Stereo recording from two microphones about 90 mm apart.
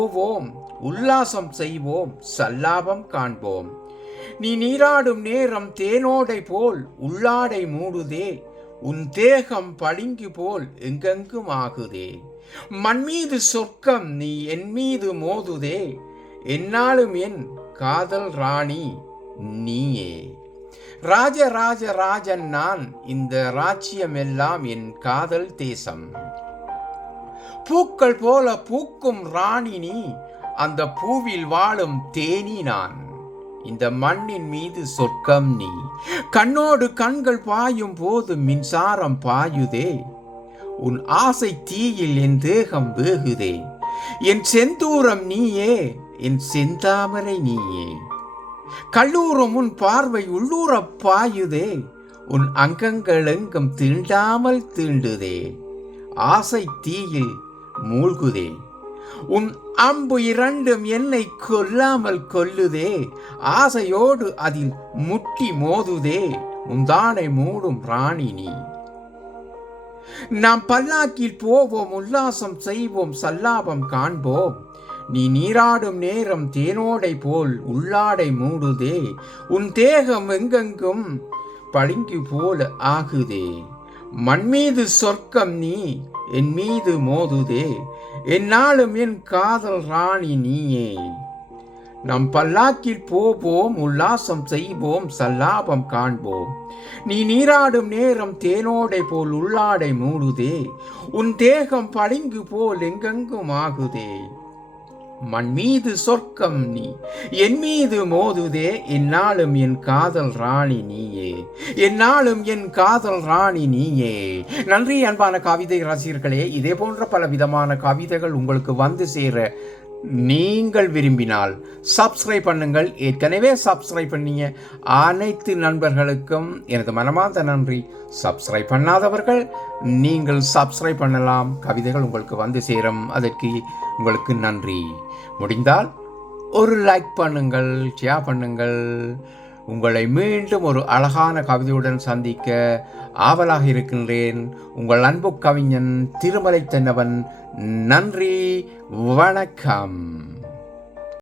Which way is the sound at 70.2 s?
5° left (ahead or behind).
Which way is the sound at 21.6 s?
Centre (ahead or behind).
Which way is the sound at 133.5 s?
20° right (ahead or behind).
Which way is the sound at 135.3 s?
10° right (ahead or behind).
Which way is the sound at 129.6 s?
5° left (ahead or behind).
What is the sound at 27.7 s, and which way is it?
Speech, centre (ahead or behind).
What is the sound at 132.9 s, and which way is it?
Speech, 5° right (ahead or behind).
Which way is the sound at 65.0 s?
5° left (ahead or behind).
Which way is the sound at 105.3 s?
Centre (ahead or behind).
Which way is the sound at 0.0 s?
Centre (ahead or behind).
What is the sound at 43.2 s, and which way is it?
Speech, centre (ahead or behind).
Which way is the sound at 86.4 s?
5° left (ahead or behind).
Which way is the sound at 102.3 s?
20° left (ahead or behind).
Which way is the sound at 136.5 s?
Centre (ahead or behind).